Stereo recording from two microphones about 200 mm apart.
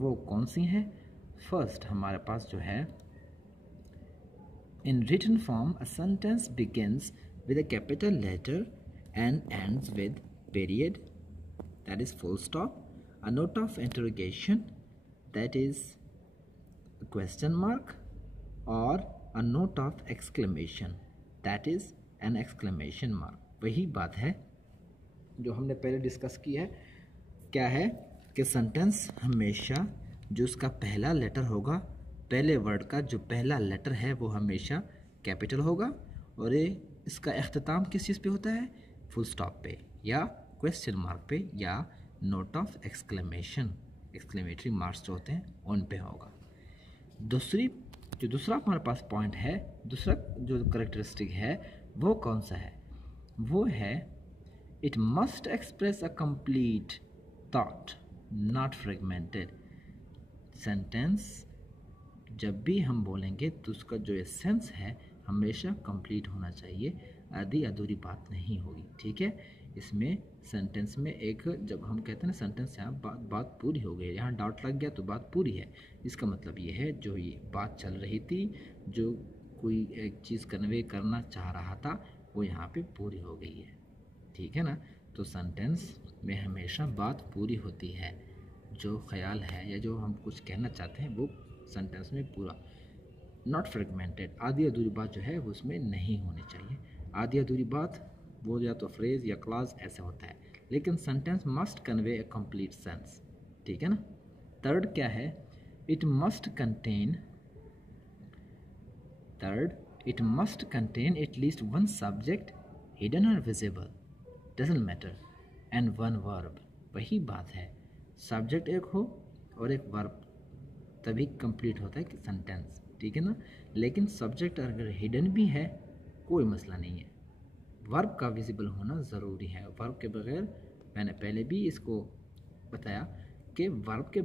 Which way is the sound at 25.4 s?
5° right (ahead or behind).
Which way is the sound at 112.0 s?
Centre (ahead or behind).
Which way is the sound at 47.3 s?
5° right (ahead or behind).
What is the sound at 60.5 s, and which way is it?
Speech, 5° right (ahead or behind).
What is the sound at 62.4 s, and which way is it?
Speech, centre (ahead or behind).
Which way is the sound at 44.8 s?
Centre (ahead or behind).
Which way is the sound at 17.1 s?
5° right (ahead or behind).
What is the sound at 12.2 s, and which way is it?
Speech, 5° left (ahead or behind).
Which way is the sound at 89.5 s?
Centre (ahead or behind).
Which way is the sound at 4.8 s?
10° right (ahead or behind).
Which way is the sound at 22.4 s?
5° right (ahead or behind).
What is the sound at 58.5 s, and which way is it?
Speech, 5° right (ahead or behind).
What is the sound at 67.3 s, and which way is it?
Speech, centre (ahead or behind).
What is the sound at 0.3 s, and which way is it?
Speech, 10° right (ahead or behind).